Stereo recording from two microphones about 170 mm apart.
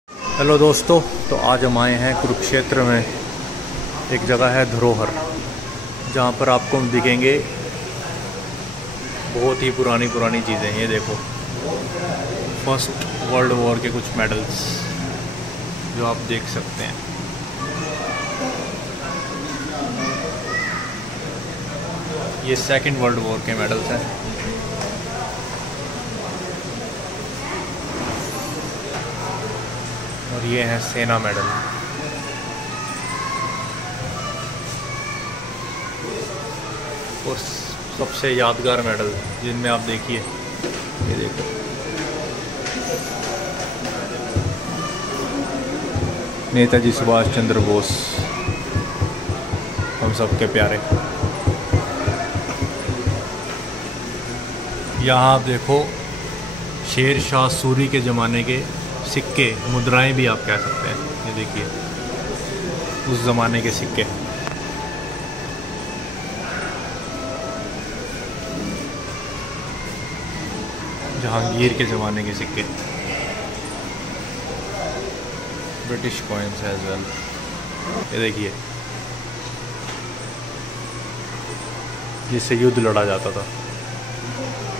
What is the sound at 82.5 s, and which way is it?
Speech, 5° left (ahead or behind).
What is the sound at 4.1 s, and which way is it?
A man's voice, 15° left (ahead or behind).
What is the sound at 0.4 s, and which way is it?
A man's voice, 15° left (ahead or behind).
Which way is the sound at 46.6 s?
15° right (ahead or behind).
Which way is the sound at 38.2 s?
5° right (ahead or behind).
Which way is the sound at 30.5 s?
10° right (ahead or behind).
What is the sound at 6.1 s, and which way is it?
A man's voice, 10° left (ahead or behind).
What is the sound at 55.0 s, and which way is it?
Speech, 10° right (ahead or behind).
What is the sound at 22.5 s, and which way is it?
Speech, 5° right (ahead or behind).